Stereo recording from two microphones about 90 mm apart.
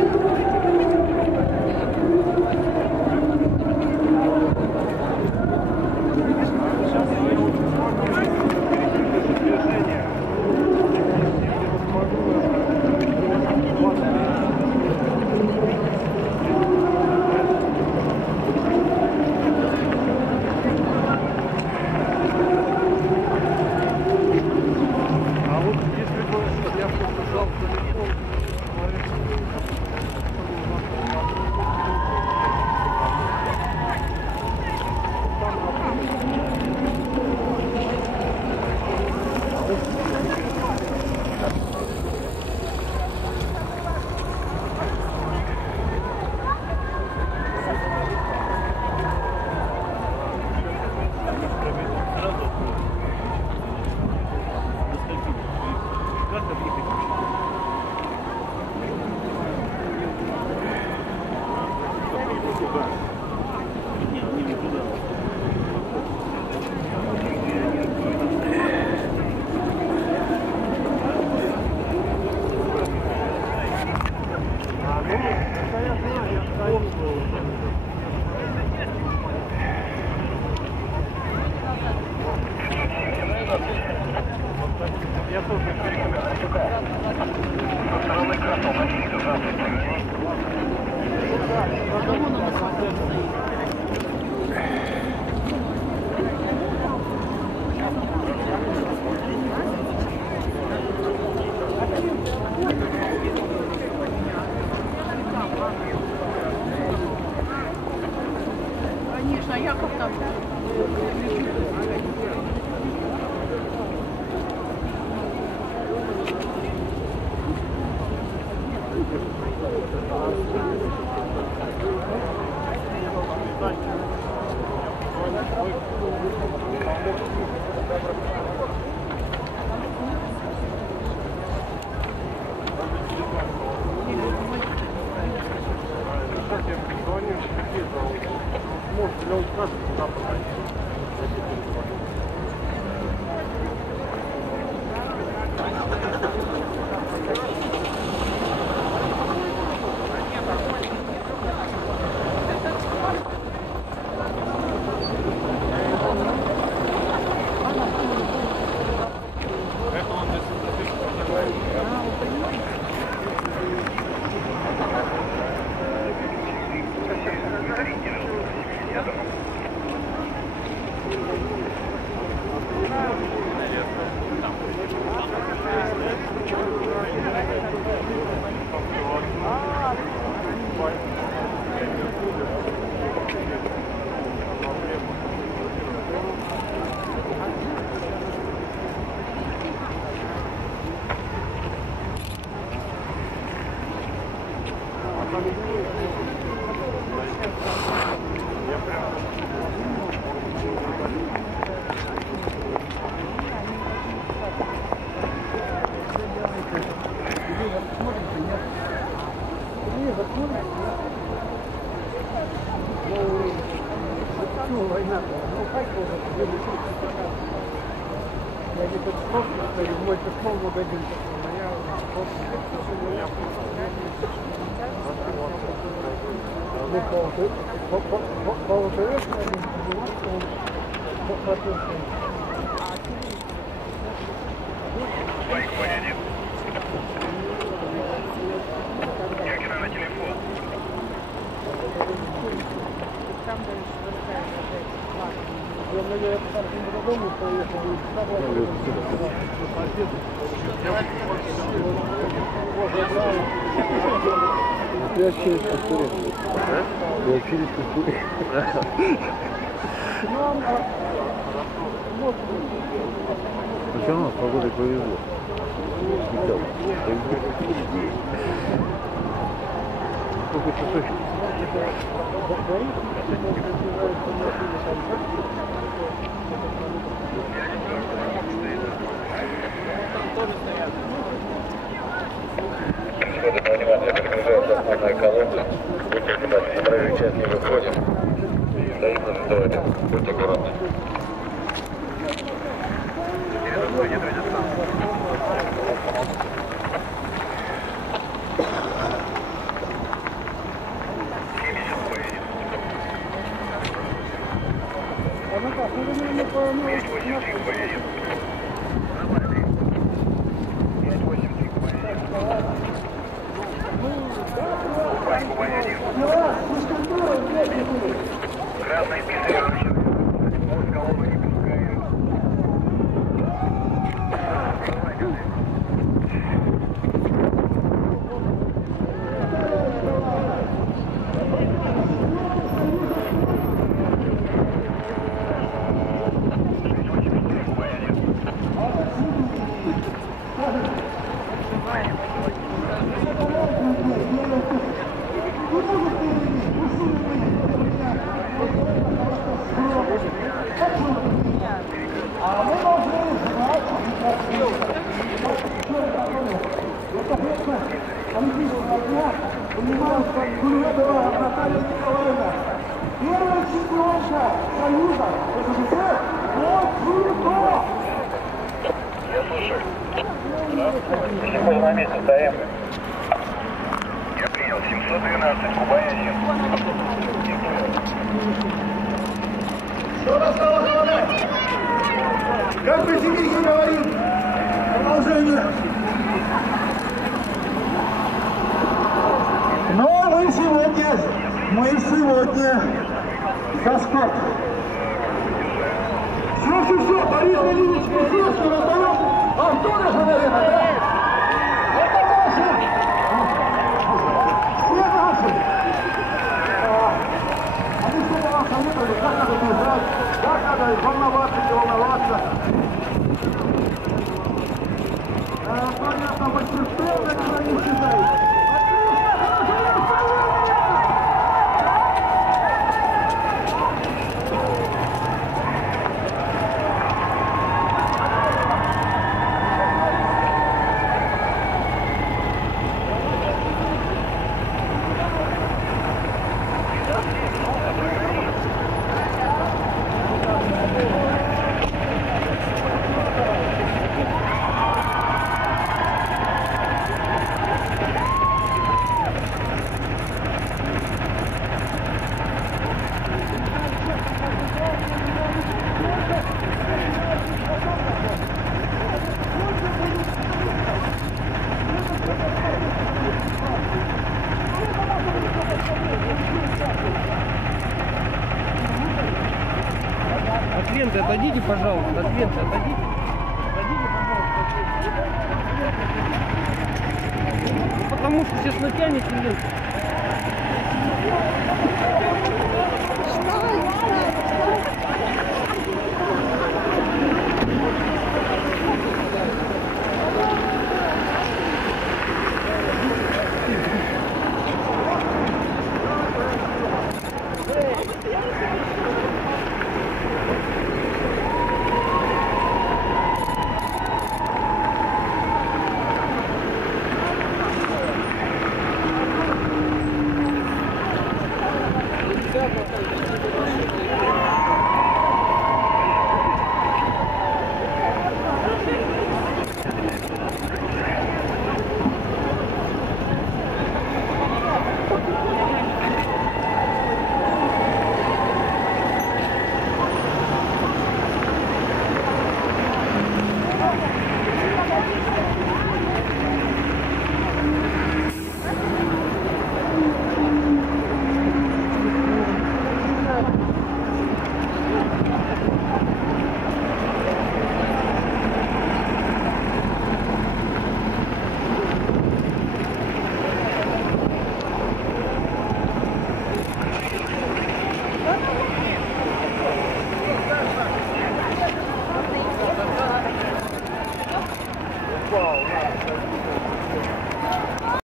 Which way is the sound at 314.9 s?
25° right (ahead or behind).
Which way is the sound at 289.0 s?
20° right (ahead or behind).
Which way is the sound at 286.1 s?
20° right (ahead or behind).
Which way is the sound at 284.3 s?
5° right (ahead or behind).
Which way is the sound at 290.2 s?
30° right (ahead or behind).